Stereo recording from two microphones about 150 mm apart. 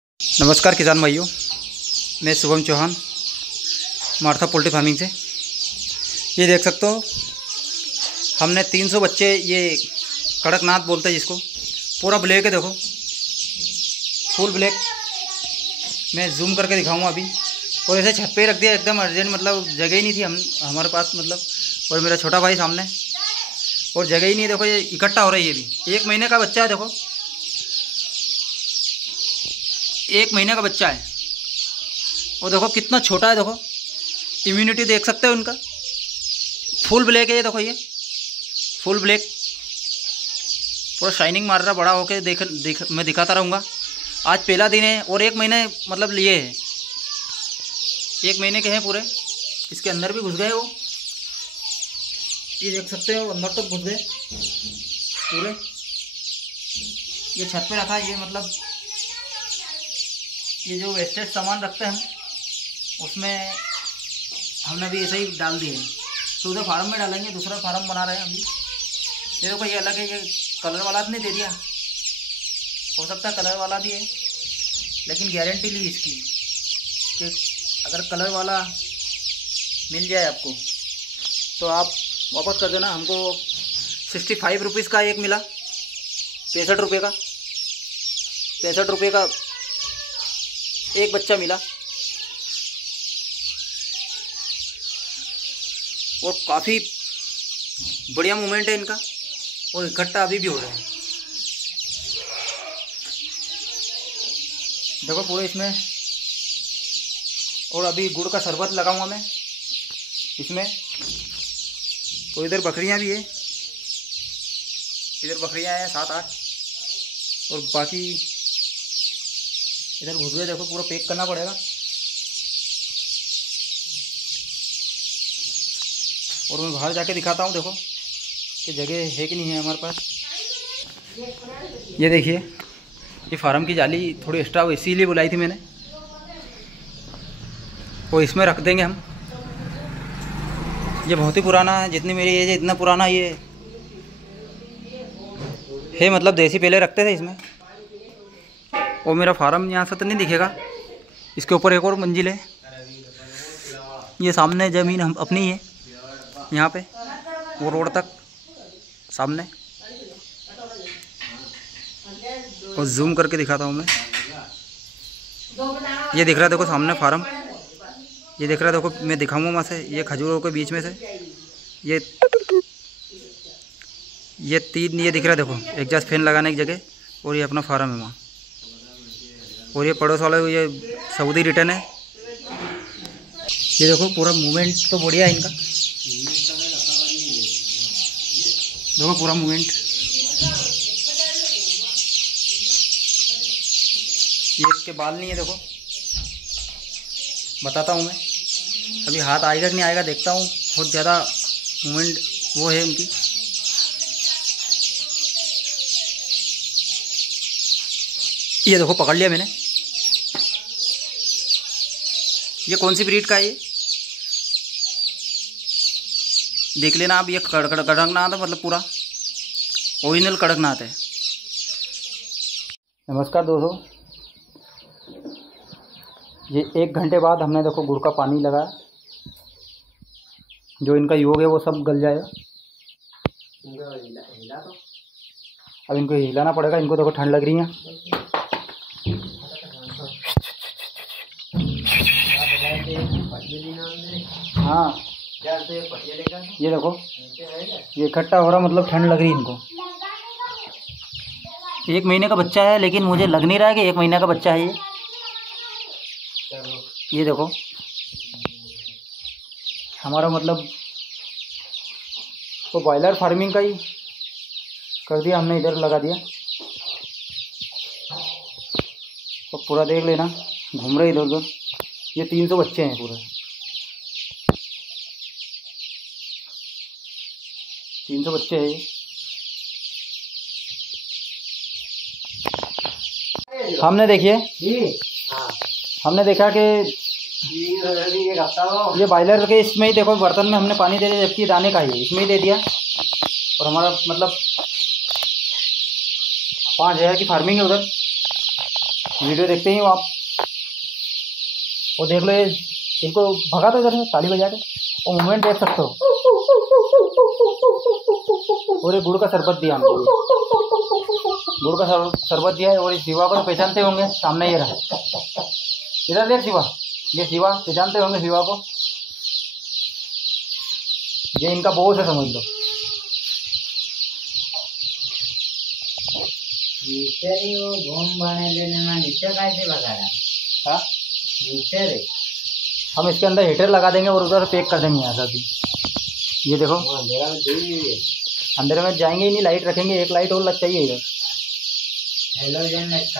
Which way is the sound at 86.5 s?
35° left (ahead or behind).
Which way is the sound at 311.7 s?
5° left (ahead or behind).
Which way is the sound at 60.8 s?
20° right (ahead or behind).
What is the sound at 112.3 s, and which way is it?
Speech, 5° left (ahead or behind).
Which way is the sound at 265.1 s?
20° left (ahead or behind).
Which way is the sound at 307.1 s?
10° left (ahead or behind).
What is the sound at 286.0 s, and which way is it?
Speech, 5° left (ahead or behind).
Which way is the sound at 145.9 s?
Centre (ahead or behind).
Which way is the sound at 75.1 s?
15° left (ahead or behind).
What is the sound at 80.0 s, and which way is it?
Speech, 15° left (ahead or behind).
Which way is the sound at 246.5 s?
5° right (ahead or behind).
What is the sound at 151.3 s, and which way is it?
A man's voice, 25° left (ahead or behind).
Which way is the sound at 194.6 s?
85° right.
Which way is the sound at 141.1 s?
10° right (ahead or behind).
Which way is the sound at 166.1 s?
Centre (ahead or behind).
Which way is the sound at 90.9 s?
35° left (ahead or behind).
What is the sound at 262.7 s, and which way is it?
Speech, 5° left (ahead or behind).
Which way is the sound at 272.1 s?
Centre (ahead or behind).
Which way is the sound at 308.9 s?
5° left (ahead or behind).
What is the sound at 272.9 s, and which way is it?
Speech, 5° right (ahead or behind).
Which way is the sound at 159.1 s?
15° left (ahead or behind).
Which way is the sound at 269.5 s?
5° left (ahead or behind).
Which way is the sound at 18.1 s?
10° left (ahead or behind).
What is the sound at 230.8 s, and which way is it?
Speech, 5° left (ahead or behind).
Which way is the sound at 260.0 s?
5° left (ahead or behind).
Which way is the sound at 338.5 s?
Centre (ahead or behind).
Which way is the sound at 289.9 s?
5° right (ahead or behind).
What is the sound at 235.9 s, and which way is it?
Speech, 20° left (ahead or behind).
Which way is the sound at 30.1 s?
Centre (ahead or behind).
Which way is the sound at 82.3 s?
25° left (ahead or behind).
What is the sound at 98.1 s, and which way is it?
Speech, centre (ahead or behind).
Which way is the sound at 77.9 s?
5° left (ahead or behind).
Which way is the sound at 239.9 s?
25° left (ahead or behind).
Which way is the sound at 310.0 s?
20° left (ahead or behind).